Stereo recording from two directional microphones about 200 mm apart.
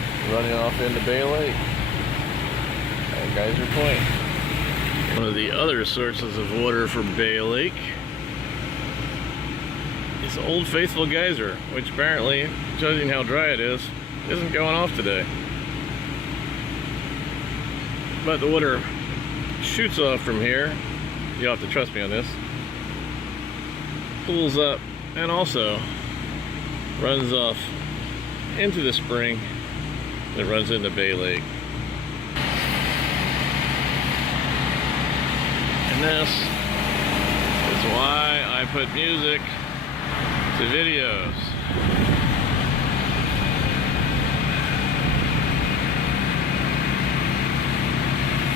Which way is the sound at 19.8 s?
5° right (ahead or behind).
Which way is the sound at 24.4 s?
15° right (ahead or behind).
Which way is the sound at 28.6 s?
20° right (ahead or behind).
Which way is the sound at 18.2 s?
Centre (ahead or behind).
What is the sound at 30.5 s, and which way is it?
Speech, 10° right (ahead or behind).